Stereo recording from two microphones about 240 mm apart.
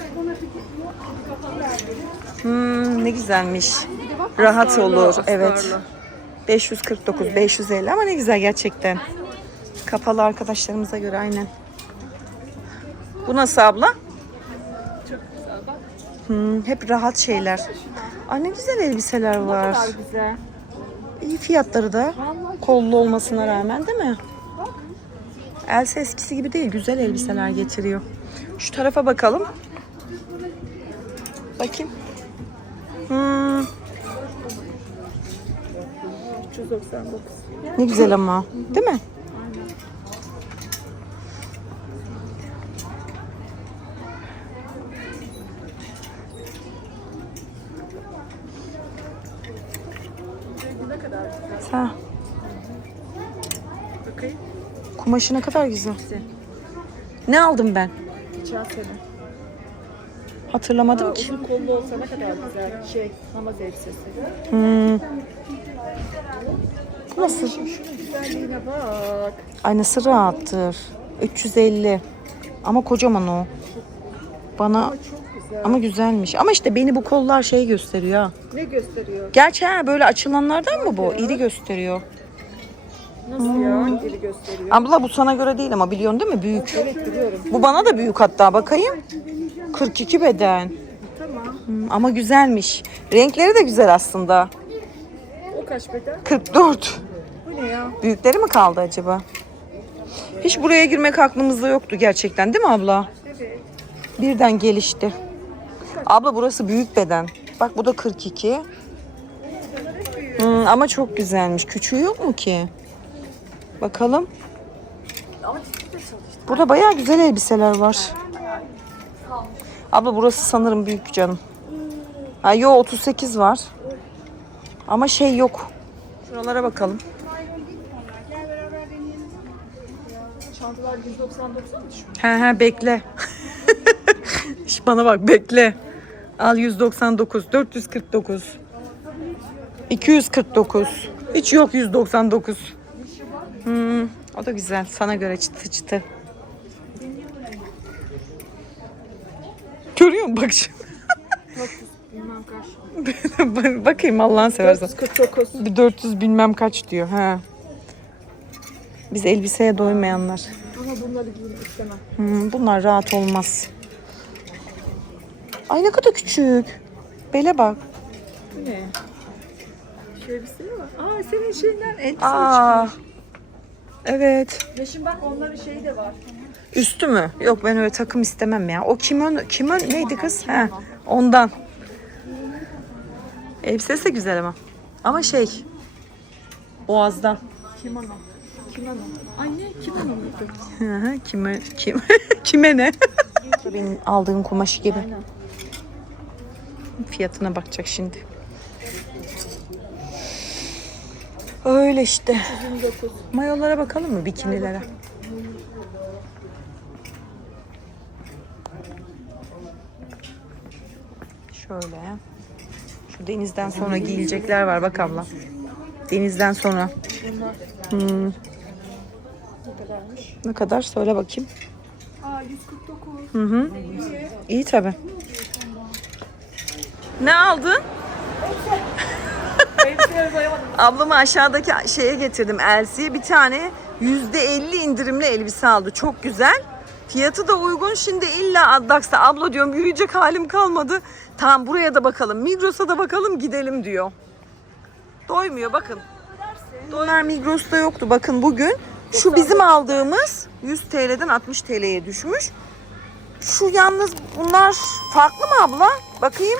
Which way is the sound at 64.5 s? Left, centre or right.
Centre.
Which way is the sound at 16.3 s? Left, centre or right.
Centre.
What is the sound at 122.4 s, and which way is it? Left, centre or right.
A woman's voice, centre.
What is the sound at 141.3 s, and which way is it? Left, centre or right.
Speech, right.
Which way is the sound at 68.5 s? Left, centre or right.
Centre.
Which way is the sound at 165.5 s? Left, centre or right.
Centre.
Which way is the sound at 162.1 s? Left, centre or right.
Centre.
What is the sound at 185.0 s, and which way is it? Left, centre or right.
Speech, centre.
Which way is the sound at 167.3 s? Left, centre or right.
Centre.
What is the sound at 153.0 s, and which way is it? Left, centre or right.
Speech, centre.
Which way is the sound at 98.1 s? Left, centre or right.
Centre.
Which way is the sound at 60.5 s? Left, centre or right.
Right.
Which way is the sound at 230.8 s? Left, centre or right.
Centre.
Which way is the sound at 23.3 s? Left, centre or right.
Right.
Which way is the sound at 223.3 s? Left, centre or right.
Centre.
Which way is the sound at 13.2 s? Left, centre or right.
Centre.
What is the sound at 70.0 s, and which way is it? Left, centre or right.
Speech, centre.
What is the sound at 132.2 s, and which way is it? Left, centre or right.
Speech, centre.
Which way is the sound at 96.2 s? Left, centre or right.
Centre.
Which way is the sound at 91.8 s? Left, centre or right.
Centre.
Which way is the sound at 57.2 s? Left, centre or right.
Centre.